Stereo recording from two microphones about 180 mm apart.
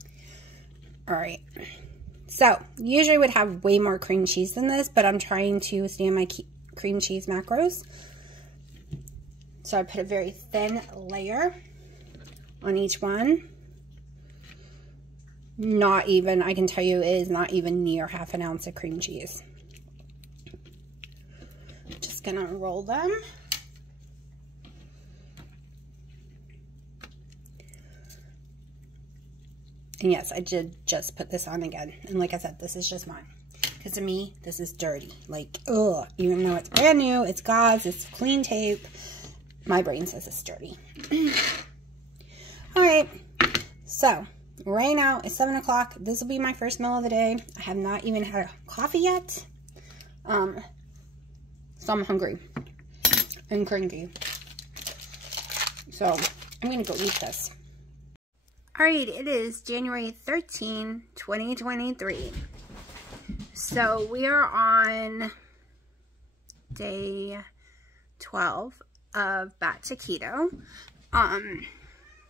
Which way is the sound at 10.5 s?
65° right (ahead or behind).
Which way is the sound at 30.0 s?
35° right (ahead or behind).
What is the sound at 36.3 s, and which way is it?
Speech, 20° right (ahead or behind).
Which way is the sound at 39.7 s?
20° right (ahead or behind).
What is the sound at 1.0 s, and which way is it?
A woman's voice, 35° right (ahead or behind).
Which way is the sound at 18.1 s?
30° right (ahead or behind).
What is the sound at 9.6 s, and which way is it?
Speech, 40° right (ahead or behind).